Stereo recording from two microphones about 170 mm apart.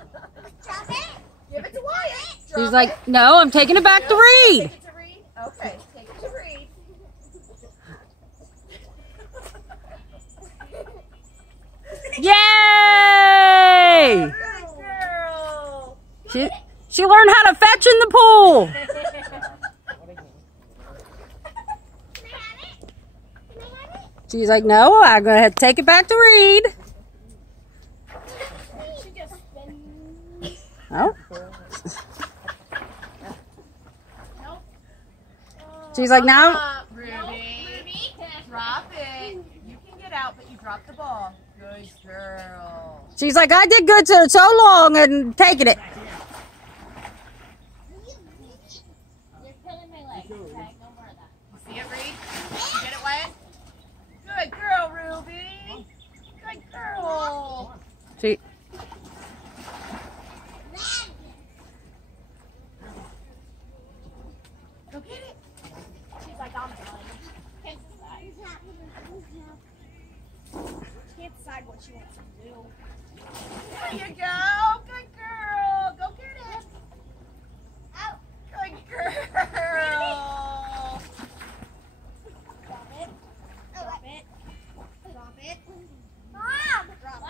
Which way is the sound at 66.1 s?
Centre (ahead or behind).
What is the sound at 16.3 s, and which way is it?
A woman's voice, 15° right (ahead or behind).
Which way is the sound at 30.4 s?
15° left (ahead or behind).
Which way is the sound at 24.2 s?
20° left (ahead or behind).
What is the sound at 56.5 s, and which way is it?
Children playing, 10° left (ahead or behind).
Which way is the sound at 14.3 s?
15° left (ahead or behind).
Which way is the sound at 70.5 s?
15° left (ahead or behind).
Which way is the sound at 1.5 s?
20° left (ahead or behind).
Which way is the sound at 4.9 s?
25° left (ahead or behind).